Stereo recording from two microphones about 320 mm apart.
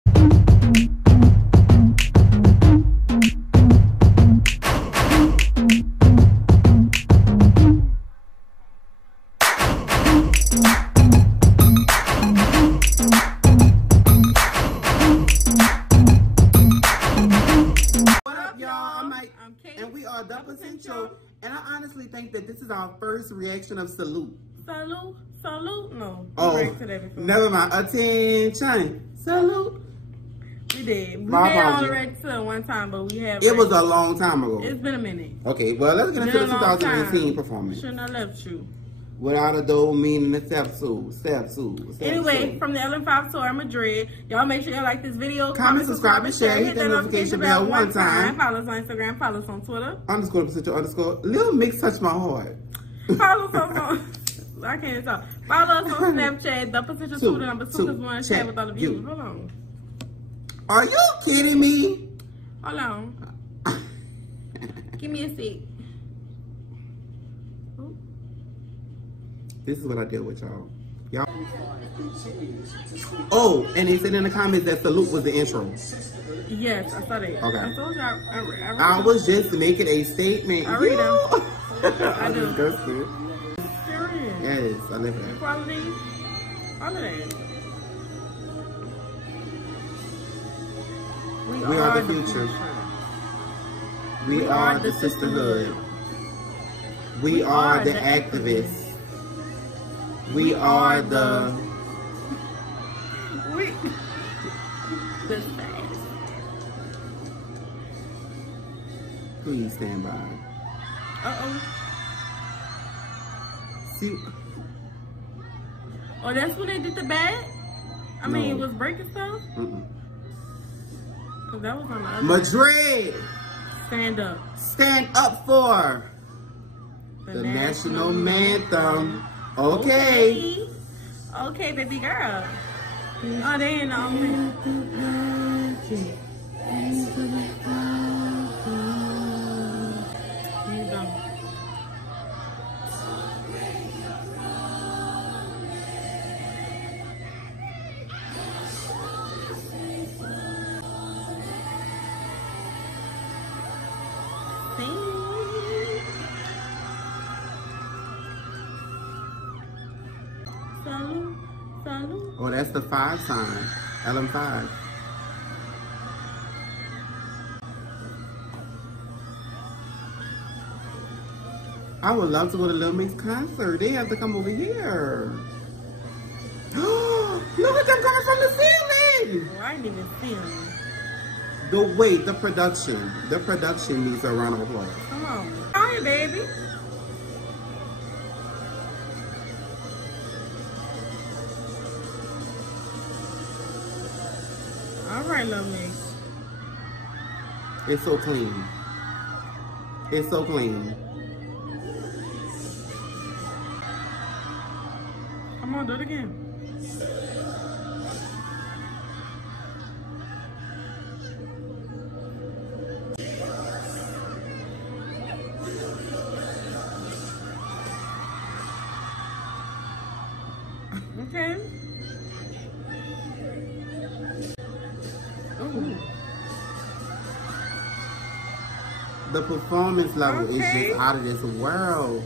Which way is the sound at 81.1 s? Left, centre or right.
Centre.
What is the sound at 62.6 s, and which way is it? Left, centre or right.
Speech, centre.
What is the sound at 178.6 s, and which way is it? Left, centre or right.
Child singing, centre.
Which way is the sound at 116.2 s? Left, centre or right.
Centre.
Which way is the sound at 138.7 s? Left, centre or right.
Right.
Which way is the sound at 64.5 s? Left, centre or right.
Centre.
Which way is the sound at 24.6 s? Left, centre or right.
Centre.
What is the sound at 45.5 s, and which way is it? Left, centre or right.
Speech, centre.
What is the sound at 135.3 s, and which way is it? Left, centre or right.
Speech, centre.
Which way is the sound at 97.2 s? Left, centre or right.
Centre.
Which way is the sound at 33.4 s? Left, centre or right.
Centre.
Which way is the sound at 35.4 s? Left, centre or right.
Centre.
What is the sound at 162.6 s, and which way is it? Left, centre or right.
Speech, centre.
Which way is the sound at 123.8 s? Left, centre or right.
Centre.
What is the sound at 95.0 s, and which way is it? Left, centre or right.
Speech, centre.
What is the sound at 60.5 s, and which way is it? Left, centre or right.
Speech, centre.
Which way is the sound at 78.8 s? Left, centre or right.
Centre.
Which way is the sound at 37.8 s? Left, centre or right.
Centre.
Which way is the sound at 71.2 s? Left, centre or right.
Centre.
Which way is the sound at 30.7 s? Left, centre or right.
Centre.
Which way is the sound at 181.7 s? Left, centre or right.
Centre.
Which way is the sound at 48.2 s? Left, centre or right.
Centre.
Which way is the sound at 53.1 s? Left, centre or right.
Centre.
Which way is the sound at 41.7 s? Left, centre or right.
Centre.